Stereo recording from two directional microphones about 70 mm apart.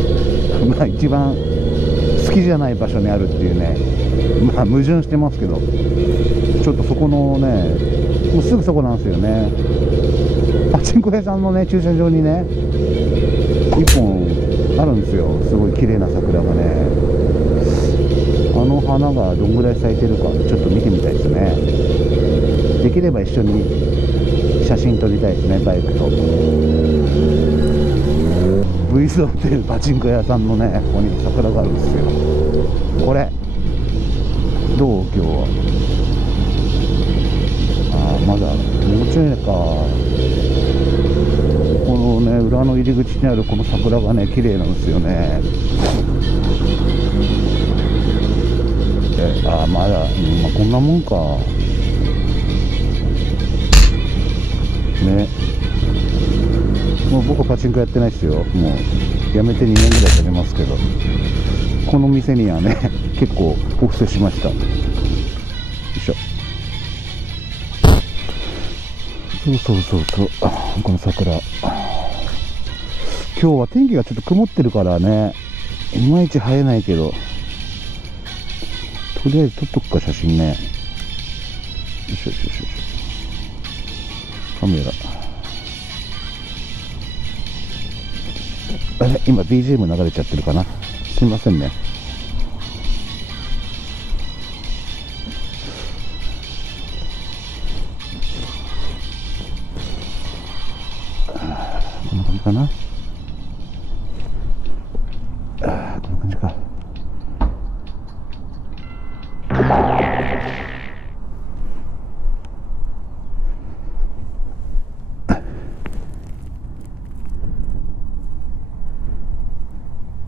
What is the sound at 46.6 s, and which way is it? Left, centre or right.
Vehicle, right.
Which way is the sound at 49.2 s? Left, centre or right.
Right.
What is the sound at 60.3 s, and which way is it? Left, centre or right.
Music, right.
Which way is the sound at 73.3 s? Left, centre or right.
Right.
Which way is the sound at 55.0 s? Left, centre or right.
Right.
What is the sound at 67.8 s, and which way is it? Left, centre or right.
Music, left.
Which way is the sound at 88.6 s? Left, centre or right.
Right.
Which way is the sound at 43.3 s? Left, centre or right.
Right.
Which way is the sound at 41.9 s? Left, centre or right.
Right.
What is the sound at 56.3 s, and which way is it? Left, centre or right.
Vehicle, right.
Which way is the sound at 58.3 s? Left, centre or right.
Right.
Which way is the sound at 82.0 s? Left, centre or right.
Right.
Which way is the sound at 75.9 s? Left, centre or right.
Right.